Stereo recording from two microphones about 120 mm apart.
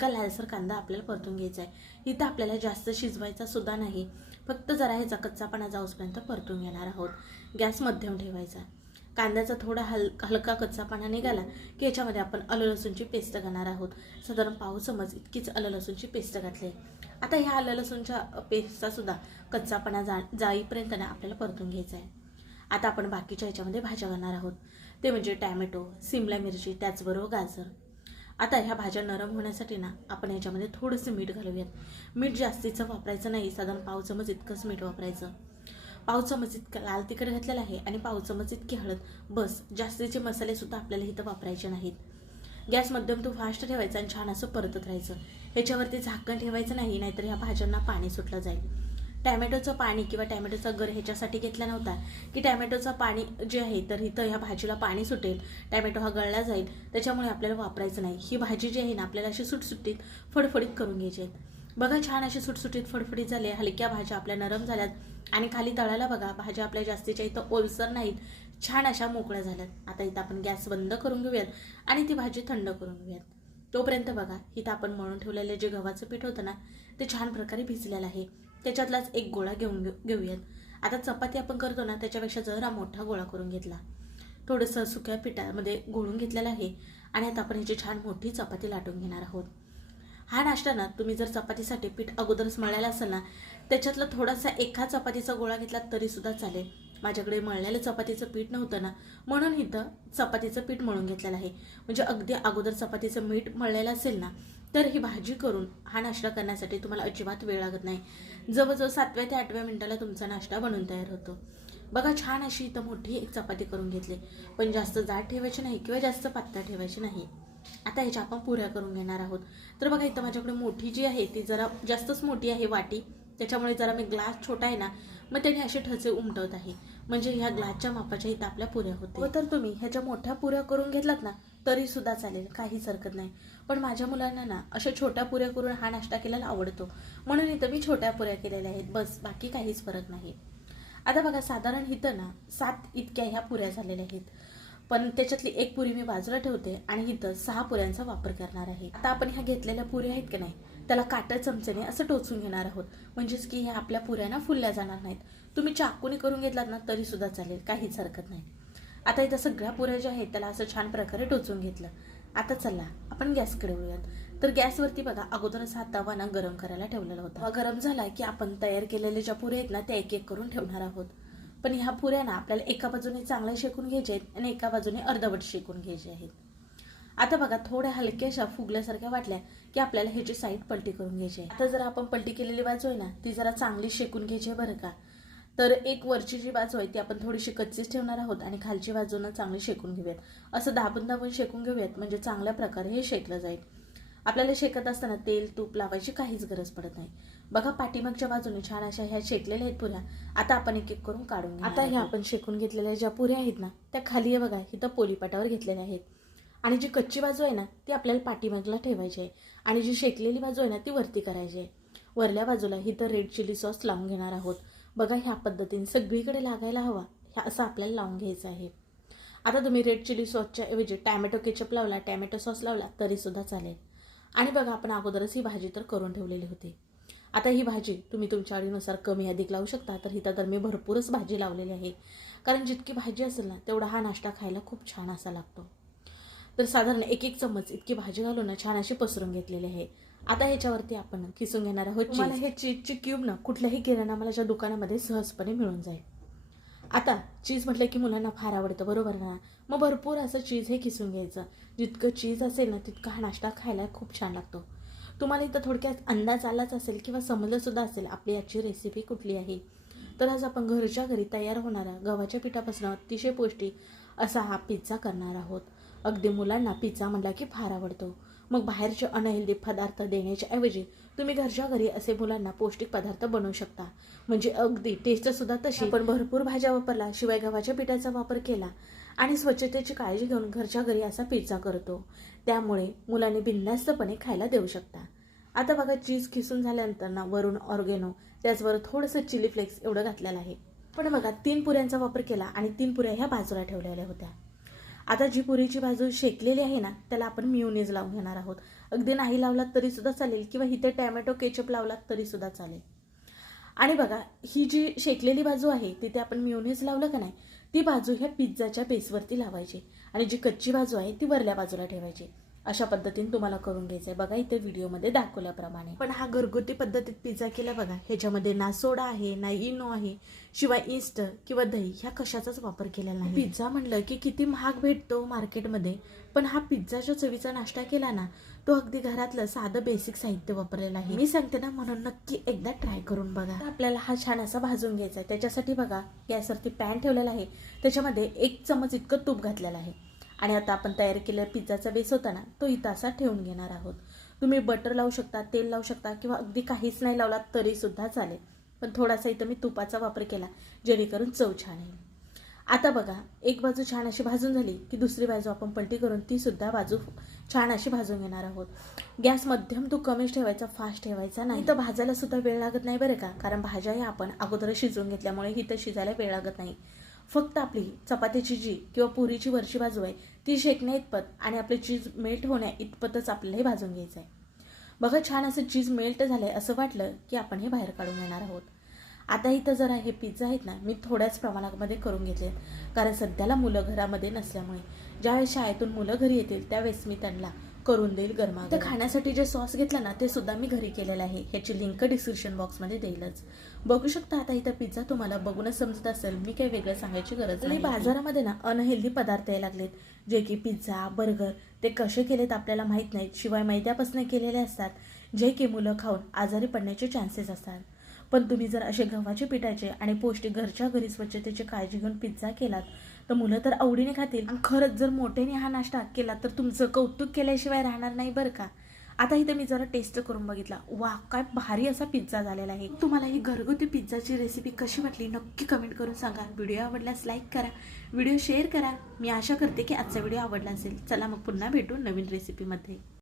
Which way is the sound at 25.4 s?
25° left (ahead or behind).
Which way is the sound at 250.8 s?
35° left (ahead or behind).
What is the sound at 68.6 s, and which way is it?
A woman's voice, 25° left (ahead or behind).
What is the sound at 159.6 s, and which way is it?
A woman's voice, 25° left (ahead or behind).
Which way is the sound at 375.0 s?
25° left (ahead or behind).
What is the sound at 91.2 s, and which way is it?
Speech, 25° left (ahead or behind).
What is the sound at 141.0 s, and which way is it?
A woman's voice, 35° left (ahead or behind).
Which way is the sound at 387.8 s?
35° left (ahead or behind).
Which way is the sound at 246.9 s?
35° left (ahead or behind).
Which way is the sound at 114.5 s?
30° left (ahead or behind).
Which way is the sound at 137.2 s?
25° left (ahead or behind).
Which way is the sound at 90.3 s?
25° left (ahead or behind).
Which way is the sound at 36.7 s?
30° left (ahead or behind).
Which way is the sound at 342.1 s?
30° left (ahead or behind).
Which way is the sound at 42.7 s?
25° left (ahead or behind).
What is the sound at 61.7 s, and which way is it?
A woman's voice, 25° left (ahead or behind).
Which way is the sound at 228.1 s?
35° left (ahead or behind).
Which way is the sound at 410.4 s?
15° left (ahead or behind).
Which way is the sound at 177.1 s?
30° left (ahead or behind).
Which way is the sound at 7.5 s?
25° left (ahead or behind).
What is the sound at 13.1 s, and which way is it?
A woman's voice, 30° left (ahead or behind).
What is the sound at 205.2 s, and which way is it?
A woman's voice, 35° left (ahead or behind).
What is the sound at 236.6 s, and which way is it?
A woman's voice, 40° left (ahead or behind).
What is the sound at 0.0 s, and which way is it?
A woman's voice, 25° left (ahead or behind).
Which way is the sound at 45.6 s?
25° left (ahead or behind).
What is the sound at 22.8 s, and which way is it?
A woman's voice, 25° left (ahead or behind).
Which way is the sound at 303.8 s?
30° left (ahead or behind).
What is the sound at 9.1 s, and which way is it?
A woman's voice, 25° left (ahead or behind).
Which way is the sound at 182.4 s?
35° left (ahead or behind).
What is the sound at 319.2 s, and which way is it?
A woman's voice, 30° left (ahead or behind).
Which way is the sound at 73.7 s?
25° left (ahead or behind).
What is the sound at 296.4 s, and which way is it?
A woman's voice, 25° left (ahead or behind).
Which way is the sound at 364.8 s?
25° left (ahead or behind).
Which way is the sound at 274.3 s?
30° left (ahead or behind).